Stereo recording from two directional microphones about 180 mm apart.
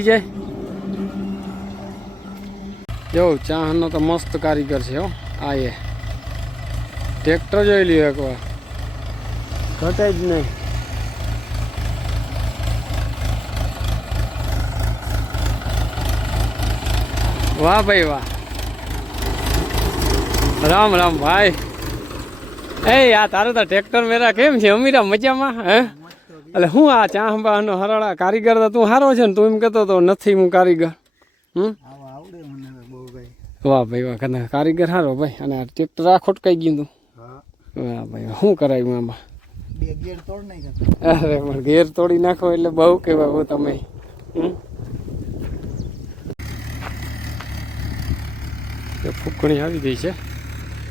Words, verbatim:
જાય જો ચાહનો તો મસ્ત કારીગર છે હો આ એ ટ્રેક્ટર જોઈ લ્યો એકવાર ઘટે જ નહીં વાહ ભાઈ વાહ રામ રામ ભાઈ એ આ તારું તો ટ્રેક્ટર મેરા કેમ છે અમીરા મજામાં હે એટલે હું આ ચાહબાનો હરાળા કારીગર તો તું સારો છે ને તું એમ કહેતો તો નથી હું કારીગર હમ વાહ ભાઈ વાહ કને કારીગર સારો ભાઈ અને આ ટ્રેક્ટર આ ખોટકાઈ ગયું તું વાહ ભાઈ શું કરાવ્યું આમાં અરે પણ ઘેર તોડી નાખો એટલે બહુ કહેવાય તમે હમ ફૂકણી આવી ગઈ છે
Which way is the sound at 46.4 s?
65° left (ahead or behind).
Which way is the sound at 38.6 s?
5° left (ahead or behind).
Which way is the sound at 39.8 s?
45° right (ahead or behind).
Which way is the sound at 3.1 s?
Centre (ahead or behind).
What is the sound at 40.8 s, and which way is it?
Speech, 10° left (ahead or behind).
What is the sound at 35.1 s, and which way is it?
Speech, 25° right (ahead or behind).